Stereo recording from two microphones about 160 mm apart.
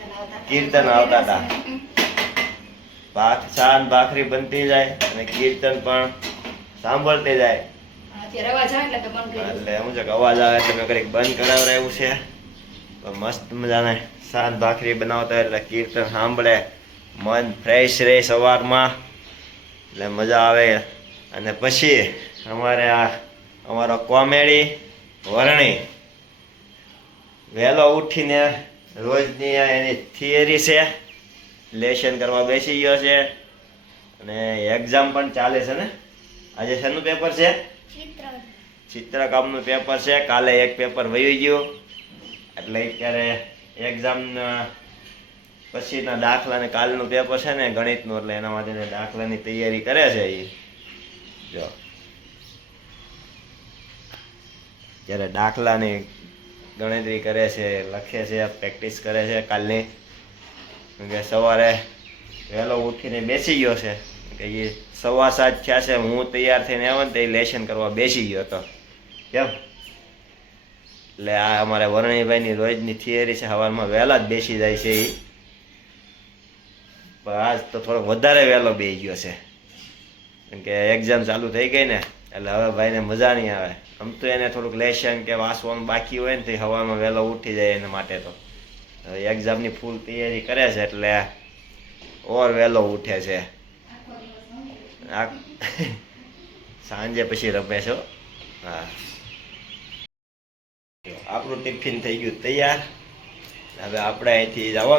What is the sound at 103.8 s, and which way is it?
Speech, 10° left (ahead or behind).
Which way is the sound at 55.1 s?
25° right (ahead or behind).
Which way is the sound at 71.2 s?
15° right (ahead or behind).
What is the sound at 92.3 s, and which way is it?
Speech, 5° right (ahead or behind).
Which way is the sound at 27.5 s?
10° right (ahead or behind).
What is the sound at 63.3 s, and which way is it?
Speech, 5° right (ahead or behind).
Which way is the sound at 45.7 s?
15° right (ahead or behind).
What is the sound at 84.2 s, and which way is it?
Speech, 15° right (ahead or behind).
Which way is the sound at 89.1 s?
10° right (ahead or behind).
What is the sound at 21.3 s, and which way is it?
A man's voice, 5° right (ahead or behind).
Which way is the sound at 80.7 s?
10° right (ahead or behind).